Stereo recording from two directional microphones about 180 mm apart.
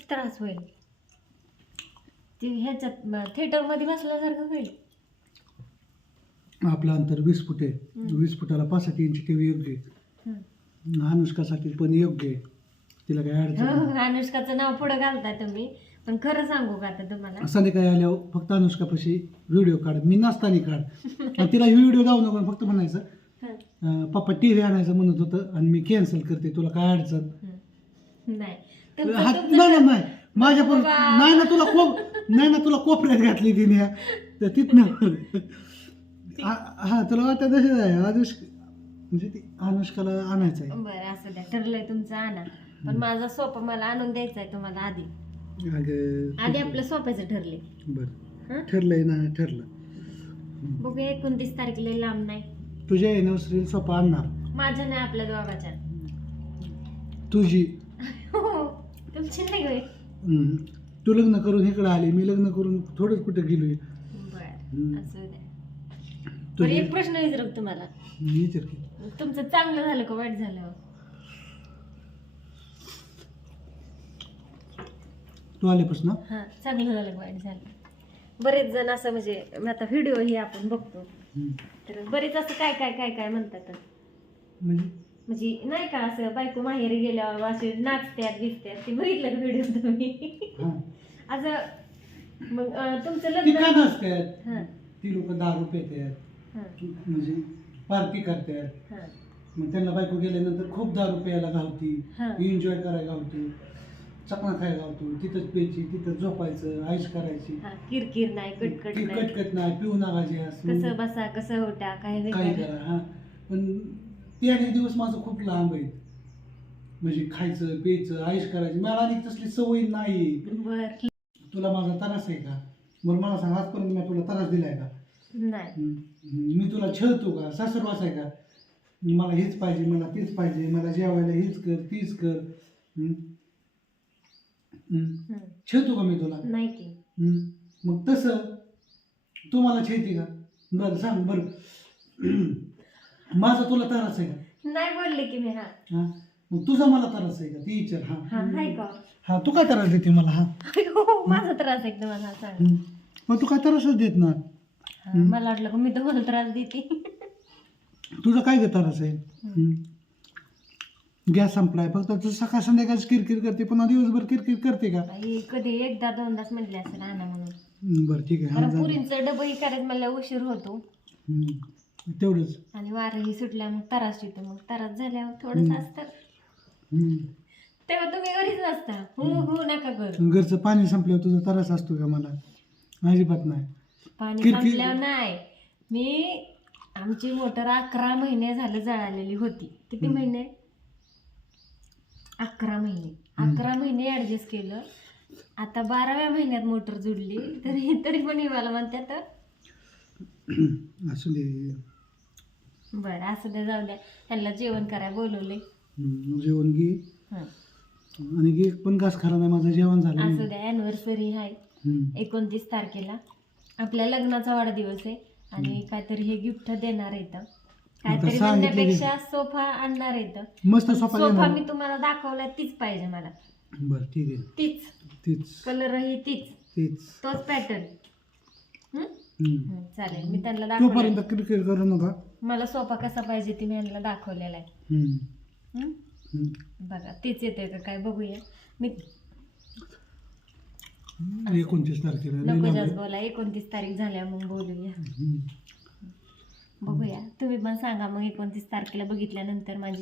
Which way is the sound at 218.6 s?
25° right (ahead or behind).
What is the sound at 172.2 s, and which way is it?
Speech, 5° left (ahead or behind).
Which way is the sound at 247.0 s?
30° right (ahead or behind).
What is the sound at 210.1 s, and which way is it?
A woman's voice, 25° right (ahead or behind).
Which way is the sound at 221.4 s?
20° right (ahead or behind).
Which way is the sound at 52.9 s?
5° left (ahead or behind).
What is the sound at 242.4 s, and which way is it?
A woman's voice, 25° right (ahead or behind).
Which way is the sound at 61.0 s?
5° right (ahead or behind).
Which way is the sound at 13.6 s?
25° right (ahead or behind).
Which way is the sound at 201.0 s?
Centre (ahead or behind).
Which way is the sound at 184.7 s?
20° right (ahead or behind).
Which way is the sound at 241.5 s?
Centre (ahead or behind).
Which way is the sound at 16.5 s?
20° right (ahead or behind).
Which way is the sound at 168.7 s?
20° right (ahead or behind).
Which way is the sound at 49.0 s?
Centre (ahead or behind).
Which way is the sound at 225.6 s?
20° right (ahead or behind).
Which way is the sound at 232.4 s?
20° right (ahead or behind).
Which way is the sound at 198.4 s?
20° right (ahead or behind).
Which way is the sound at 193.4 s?
25° right (ahead or behind).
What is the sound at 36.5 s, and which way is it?
A man's voice, centre (ahead or behind).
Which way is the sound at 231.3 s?
10° left (ahead or behind).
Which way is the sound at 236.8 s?
25° right (ahead or behind).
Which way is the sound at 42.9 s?
20° right (ahead or behind).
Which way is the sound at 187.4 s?
25° right (ahead or behind).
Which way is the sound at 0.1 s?
15° right (ahead or behind).